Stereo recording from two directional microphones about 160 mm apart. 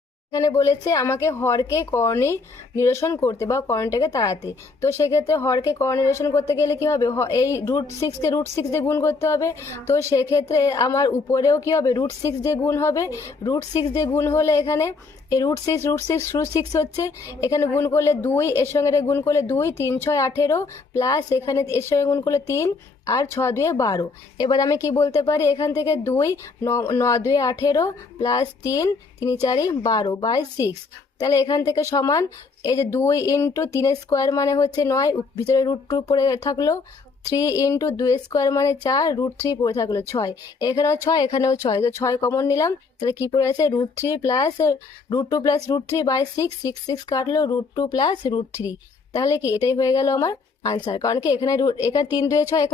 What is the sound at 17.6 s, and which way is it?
A woman's voice, 15° left (ahead or behind).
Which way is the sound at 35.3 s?
20° left (ahead or behind).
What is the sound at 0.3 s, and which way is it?
A woman's voice, 20° left (ahead or behind).